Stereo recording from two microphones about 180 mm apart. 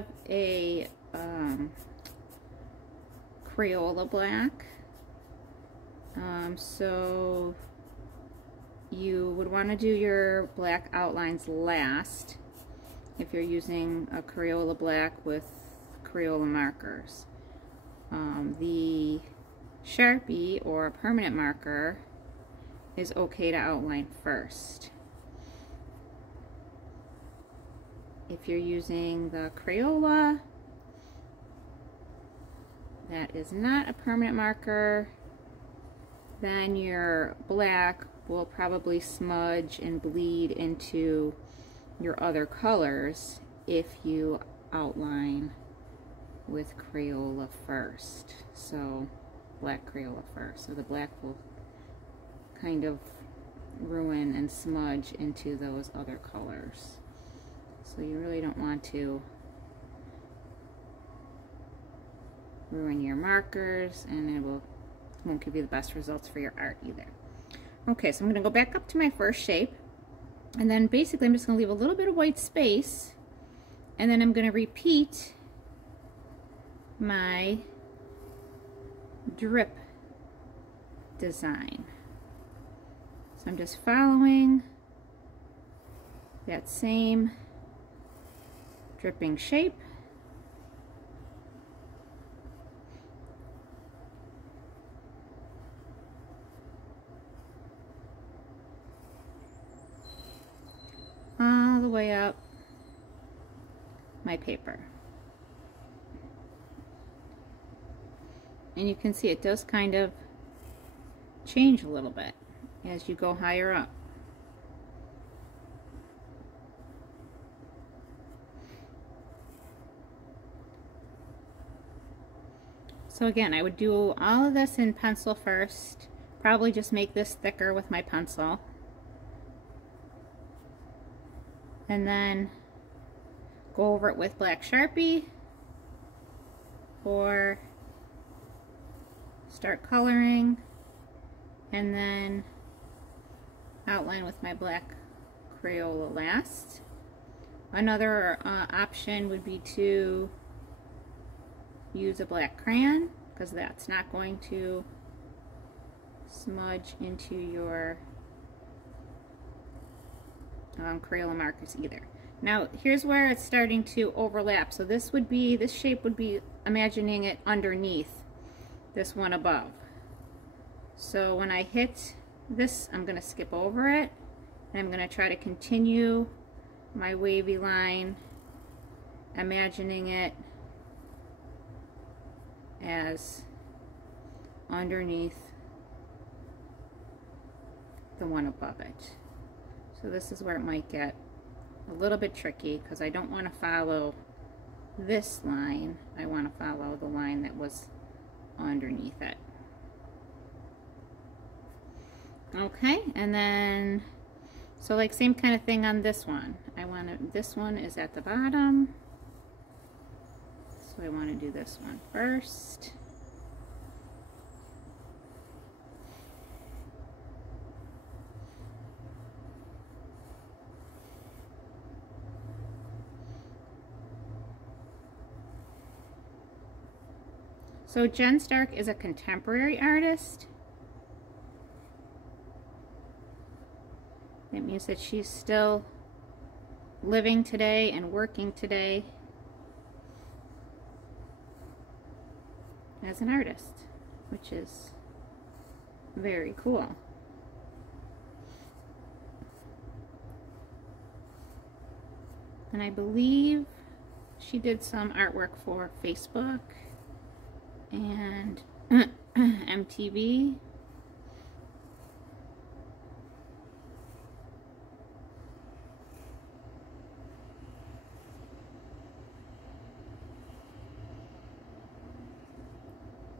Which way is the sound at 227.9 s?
65° right (ahead or behind).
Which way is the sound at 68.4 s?
65° right (ahead or behind).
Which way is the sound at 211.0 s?
70° right (ahead or behind).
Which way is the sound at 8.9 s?
70° right (ahead or behind).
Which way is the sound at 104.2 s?
65° right (ahead or behind).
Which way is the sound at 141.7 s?
70° right (ahead or behind).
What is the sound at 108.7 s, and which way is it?
A woman's voice, 65° right (ahead or behind).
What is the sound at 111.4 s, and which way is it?
A woman's voice, 60° right (ahead or behind).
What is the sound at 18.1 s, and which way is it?
Speech, 65° right (ahead or behind).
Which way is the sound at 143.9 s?
65° right (ahead or behind).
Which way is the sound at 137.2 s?
65° right (ahead or behind).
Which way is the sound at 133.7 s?
65° right (ahead or behind).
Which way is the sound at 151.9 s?
65° right (ahead or behind).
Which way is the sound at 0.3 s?
65° right (ahead or behind).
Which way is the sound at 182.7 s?
65° right (ahead or behind).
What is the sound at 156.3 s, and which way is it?
Speech, 65° right (ahead or behind).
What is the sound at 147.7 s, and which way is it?
Speech, 65° right (ahead or behind).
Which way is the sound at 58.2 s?
65° right (ahead or behind).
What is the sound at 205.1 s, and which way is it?
A woman's voice, 70° right (ahead or behind).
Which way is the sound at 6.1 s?
65° right (ahead or behind).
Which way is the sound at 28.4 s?
70° right (ahead or behind).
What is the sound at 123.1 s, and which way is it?
A woman's voice, 60° right (ahead or behind).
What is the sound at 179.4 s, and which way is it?
Speech, 65° right (ahead or behind).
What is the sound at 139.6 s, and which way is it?
Speech, 65° right (ahead or behind).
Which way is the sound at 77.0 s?
65° right (ahead or behind).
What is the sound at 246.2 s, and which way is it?
Speech, 70° right (ahead or behind).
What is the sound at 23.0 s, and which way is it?
A woman's voice, 70° right (ahead or behind).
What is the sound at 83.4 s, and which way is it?
A woman's voice, 65° right (ahead or behind).